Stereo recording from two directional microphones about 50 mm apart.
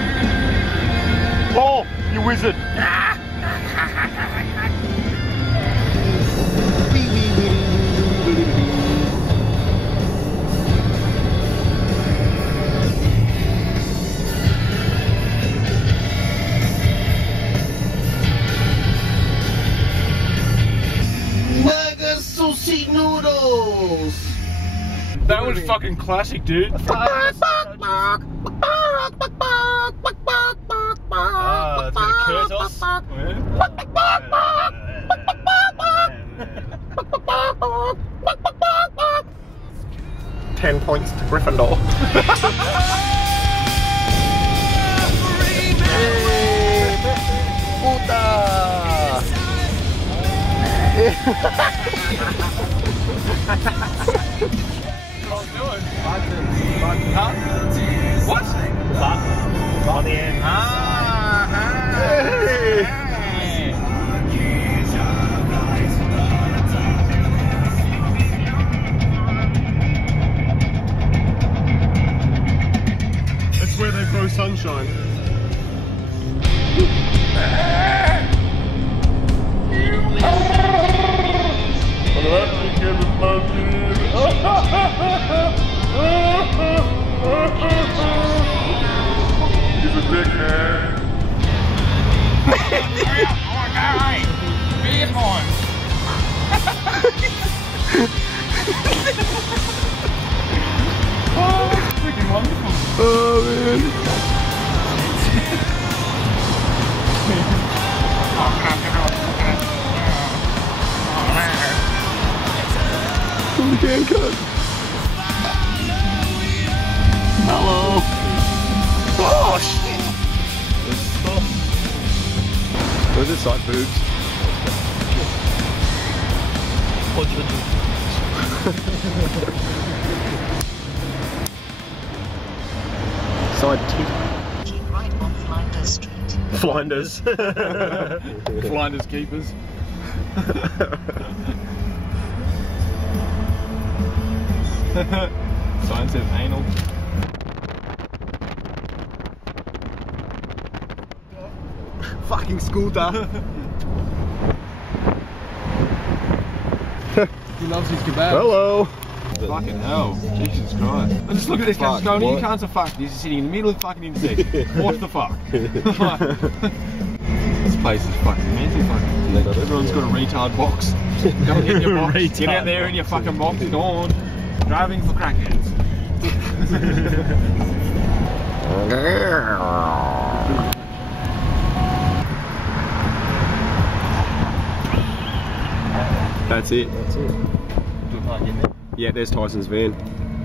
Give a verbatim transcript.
Oh, you wizard. Mega sushi noodles. That was fucking classic, dude. Ah, that's a Kurtos. Ten points to Gryffindor. Puta! Huh? What? But on the end. Ah, hey. That's where they grow sunshine. He's a dickhead. Hurry up, I wanna go home. Beer time. Oh, that's freaking wonderful. Oh man. Oh, can I get off? Oh man. You can't cut. Hello. Oh shit! Stop. Where's this side, boobs? What's the side teeth. Keep right on Flinders Street. Flinders. Flinders keepers. Sign says anal. Fucking scooter. He loves his kebab. Hello. Fucking hell. Jesus Christ. And just look at this guy just going, you can't fuck. He's sitting in the middle of the fucking intersection. What the fuck? This place is fucking mental fucking. Everyone's got a retard box. Go and get your box. Get out there in your fucking box. Go on. Driving for crackheads. That's it. That's it. Yeah, there's Tyson's van.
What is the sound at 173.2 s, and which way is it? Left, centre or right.
Speech, centre.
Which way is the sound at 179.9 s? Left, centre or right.
Centre.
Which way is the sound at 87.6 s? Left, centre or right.
Centre.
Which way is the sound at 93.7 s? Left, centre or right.
Centre.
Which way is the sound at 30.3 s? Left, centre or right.
Left.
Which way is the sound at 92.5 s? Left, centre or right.
Centre.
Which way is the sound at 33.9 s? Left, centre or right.
Left.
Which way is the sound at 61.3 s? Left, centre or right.
Right.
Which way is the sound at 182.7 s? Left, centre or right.
Right.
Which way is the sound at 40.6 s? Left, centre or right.
Centre.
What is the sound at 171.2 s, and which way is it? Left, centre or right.
Speech, right.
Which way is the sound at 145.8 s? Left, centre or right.
Centre.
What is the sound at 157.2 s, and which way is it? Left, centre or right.
Speech, left.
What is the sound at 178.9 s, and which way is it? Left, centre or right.
Speech, left.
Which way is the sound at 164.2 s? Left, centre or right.
Centre.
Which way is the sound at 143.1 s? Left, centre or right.
Left.